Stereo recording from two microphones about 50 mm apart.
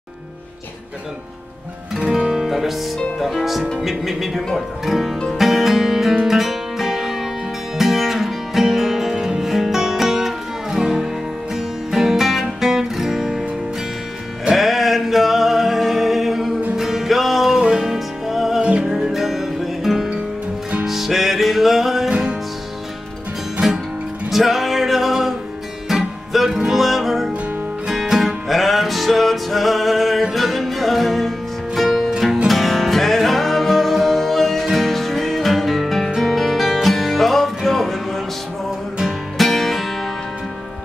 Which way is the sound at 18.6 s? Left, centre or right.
Centre.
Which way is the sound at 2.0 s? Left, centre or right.
Centre.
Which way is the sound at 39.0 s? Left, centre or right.
Centre.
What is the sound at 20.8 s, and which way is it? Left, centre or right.
Music, centre.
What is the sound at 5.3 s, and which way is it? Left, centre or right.
Music, centre.